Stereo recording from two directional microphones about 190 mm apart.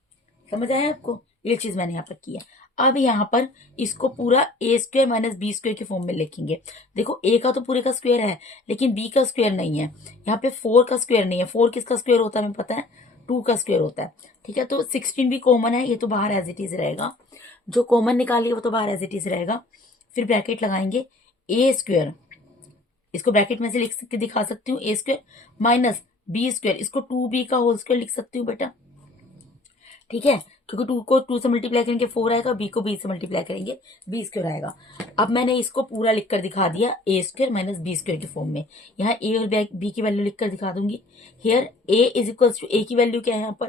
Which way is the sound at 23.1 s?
40° left (ahead or behind).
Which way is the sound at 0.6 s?
30° left (ahead or behind).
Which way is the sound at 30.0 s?
30° left (ahead or behind).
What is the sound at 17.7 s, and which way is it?
A woman's voice, centre (ahead or behind).